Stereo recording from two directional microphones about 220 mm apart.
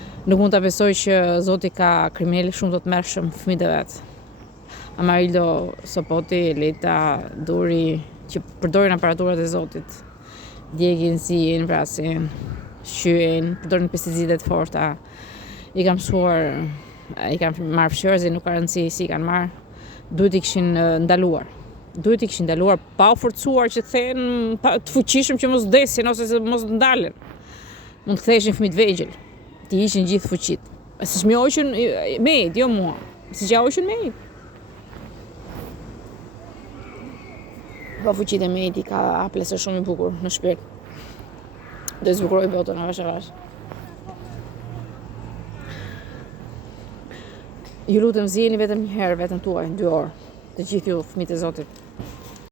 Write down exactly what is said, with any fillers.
Nuk mund ta besoj që Zoti ka kriminalë shumë të tmerrshëm fëmijët e vet. Amarildo, Sopoti, Leta, Duri, që përdorin aparaturat e Zotit. Djegin, zien, vrasin, shqyen, përdorin pesticide të forta. I kam mësuar, i kam marrë fshërzi, nuk ka rëndësi si i kanë marrë. Duhet i kishin ndaluar. Duhet i kishin ndaluar pa u forcuar që thënë të fuqishëm që mos vdesin ose se mos ndalen. Mund të ktheheshin fëmijë të vegjël, të ishin gjithë fuqit. Siç më hoqën me, jo mua. Siç ja hoqën me. Po fuqitë me i ka aplesë shumë i bukur në shpirt. Do të zbukuroj botën avash avash. Ju lutem zjeni vetëm një herë veten tuaj, dy orë. Të gjithë ju fëmijët e Zotit.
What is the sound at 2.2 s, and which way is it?
Speech, 50° left (ahead or behind).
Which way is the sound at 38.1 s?
15° left (ahead or behind).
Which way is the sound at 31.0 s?
20° left (ahead or behind).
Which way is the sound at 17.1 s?
25° left (ahead or behind).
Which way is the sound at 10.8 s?
25° left (ahead or behind).